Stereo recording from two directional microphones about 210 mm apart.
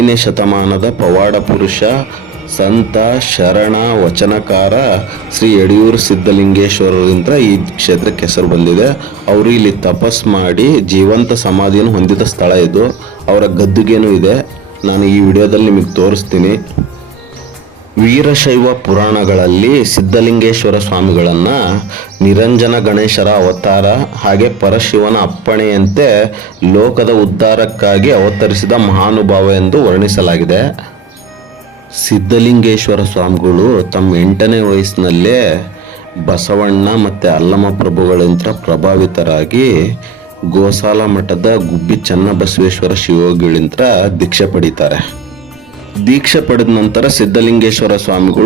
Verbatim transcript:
ಹತ್ತನೇ ಶತಮಾನದ ಪವಾಡ ಪುರುಷ ಸಂತ ಶರಣ ವಚನಕಾರ ಶ್ರೀ ಯಡಿಯೂರು ಸಿದ್ಧಲಿಂಗೇಶ್ವರರಿಂದ ಈ ಕ್ಷೇತ್ರಕ್ಕೆ ಹೆಸರು ಬಂದಿದೆ. ಅವರು ಇಲ್ಲಿ ತಪಸ್ ಮಾಡಿ ಜೀವಂತ ಸಮಾಧಿಯನ್ನು ಹೊಂದಿದ ಸ್ಥಳ ಇದು. ಅವರ ಗದ್ದುಗೆನೂ ಇದೆ, ನಾನು ಈ ವಿಡಿಯೋದಲ್ಲಿ ನಿಮಗೆ ತೋರಿಸ್ತೀನಿ. ವೀರಶೈವ ಪುರಾಣಗಳಲ್ಲಿ ಸಿದ್ಧಲಿಂಗೇಶ್ವರ ಸ್ವಾಮಿಗಳನ್ನು ನಿರಂಜನ ಗಣೇಶರ ಅವತಾರ ಹಾಗೆ ಪರಶಿವನ ಅಪ್ಪಣೆಯಂತೆ ಲೋಕದ ಉದ್ಧಾರಕ್ಕಾಗಿ ಅವತರಿಸಿದ ಮಹಾನುಭಾವ ಎಂದು ವರ್ಣಿಸಲಾಗಿದೆ. ಸಿದ್ಧಲಿಂಗೇಶ್ವರ ಸ್ವಾಮಿಗಳು ತಮ್ಮ ಎಂಟನೇ ವಯಸ್ಸಿನಲ್ಲೇ ಬಸವಣ್ಣ ಮತ್ತು ಅಲ್ಲಮ ಪ್ರಭುಗಳಿಂದ ಪ್ರಭಾವಿತರಾಗಿ ಗೋಸಾಲ ಮಠದ ಗುಬ್ಬಿ ಚನ್ನಬಸವೇಶ್ವರ ಶಿವಯೋಗಿಗಳಿಂದ ದೀಕ್ಷೆ ಪಡೀತಾರೆ. ದೀಕ್ಷೆ ಪಡೆದ ನಂತರ ಸಿದ್ಧಲಿಂಗೇಶ್ವರ ಸ್ವಾಮಿಗಳು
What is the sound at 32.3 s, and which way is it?
Speech, 45° right (ahead or behind).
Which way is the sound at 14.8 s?
45° right (ahead or behind).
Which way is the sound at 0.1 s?
45° right (ahead or behind).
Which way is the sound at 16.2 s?
45° right (ahead or behind).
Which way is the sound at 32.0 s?
45° right (ahead or behind).